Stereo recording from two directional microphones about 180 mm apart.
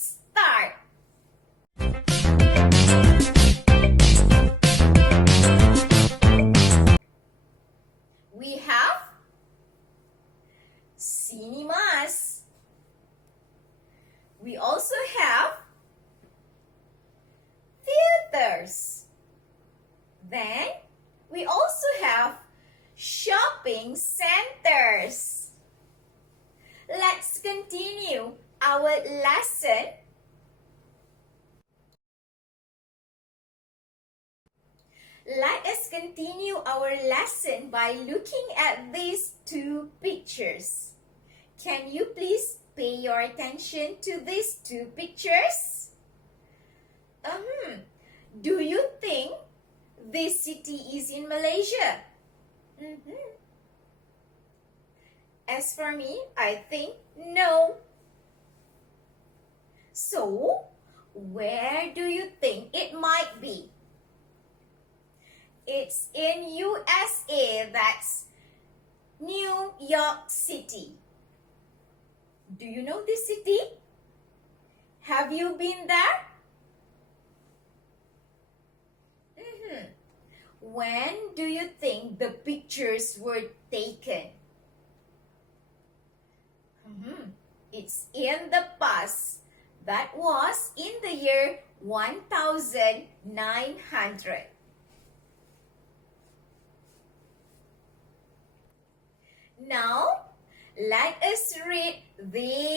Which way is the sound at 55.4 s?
15° right (ahead or behind).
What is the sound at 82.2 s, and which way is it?
A woman's voice, 15° right (ahead or behind).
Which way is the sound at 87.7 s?
15° right (ahead or behind).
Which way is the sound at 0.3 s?
15° right (ahead or behind).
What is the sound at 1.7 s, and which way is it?
Music, centre (ahead or behind).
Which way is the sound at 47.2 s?
15° right (ahead or behind).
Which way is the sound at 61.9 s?
15° right (ahead or behind).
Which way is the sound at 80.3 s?
15° right (ahead or behind).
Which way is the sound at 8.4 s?
15° right (ahead or behind).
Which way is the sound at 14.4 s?
15° right (ahead or behind).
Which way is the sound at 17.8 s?
15° right (ahead or behind).